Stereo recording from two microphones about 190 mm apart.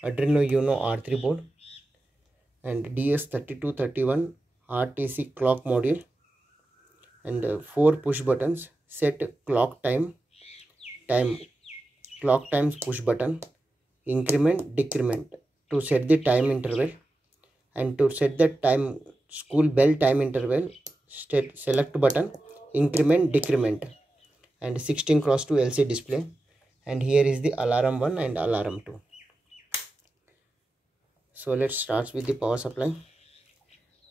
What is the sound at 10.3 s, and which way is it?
Bird, 35° left (ahead or behind).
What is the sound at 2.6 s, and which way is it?
Speech, 10° right (ahead or behind).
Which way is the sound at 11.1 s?
10° right (ahead or behind).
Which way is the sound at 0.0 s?
5° right (ahead or behind).